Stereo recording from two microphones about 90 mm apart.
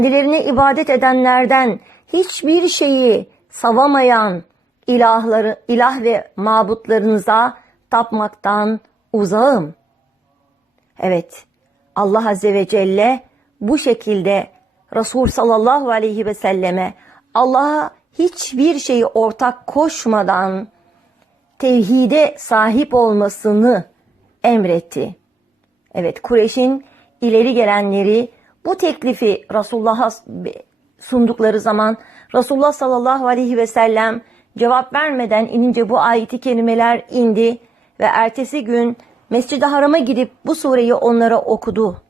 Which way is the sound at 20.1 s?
20° right (ahead or behind).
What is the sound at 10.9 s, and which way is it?
A woman's voice, 30° left (ahead or behind).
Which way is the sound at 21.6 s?
30° left (ahead or behind).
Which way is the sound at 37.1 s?
25° left (ahead or behind).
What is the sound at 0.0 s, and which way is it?
A woman's voice, 35° left (ahead or behind).